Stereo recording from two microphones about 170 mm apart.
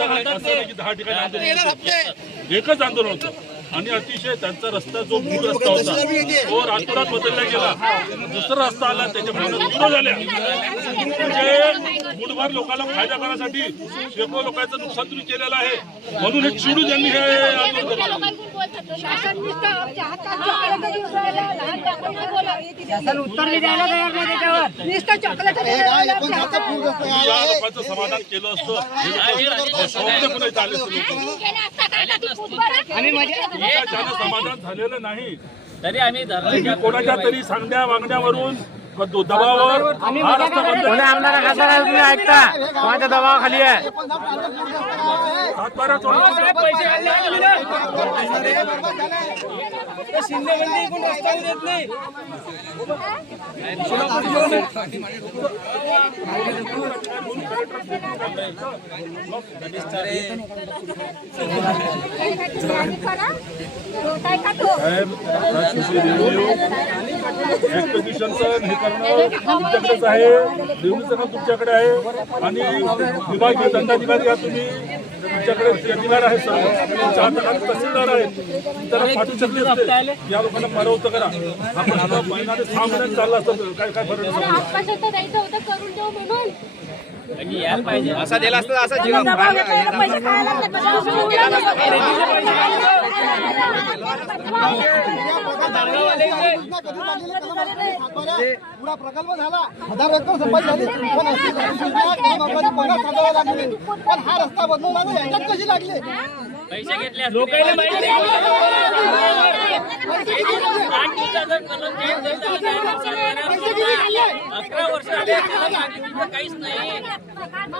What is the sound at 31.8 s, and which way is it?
Speech, 20° left (ahead or behind).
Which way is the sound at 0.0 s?
40° left (ahead or behind).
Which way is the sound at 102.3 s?
40° left (ahead or behind).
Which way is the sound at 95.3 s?
45° left (ahead or behind).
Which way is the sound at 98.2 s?
35° left (ahead or behind).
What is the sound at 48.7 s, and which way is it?
Speech, 45° left (ahead or behind).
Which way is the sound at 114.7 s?
Centre (ahead or behind).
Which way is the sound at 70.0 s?
10° right (ahead or behind).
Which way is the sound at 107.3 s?
50° left (ahead or behind).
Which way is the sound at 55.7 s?
55° left (ahead or behind).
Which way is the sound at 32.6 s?
Centre (ahead or behind).